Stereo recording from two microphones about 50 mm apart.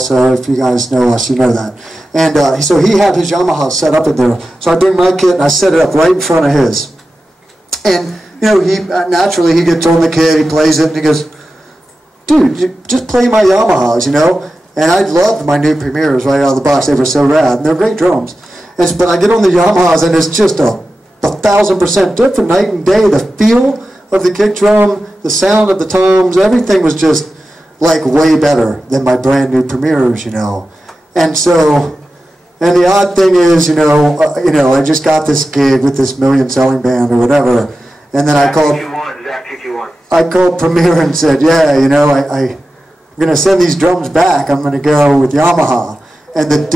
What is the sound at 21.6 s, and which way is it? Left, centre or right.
Speech, centre.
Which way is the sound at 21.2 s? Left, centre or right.
Centre.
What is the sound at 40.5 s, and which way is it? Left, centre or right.
A man's voice, centre.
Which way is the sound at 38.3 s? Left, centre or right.
Centre.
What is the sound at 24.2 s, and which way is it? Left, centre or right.
A man's voice, centre.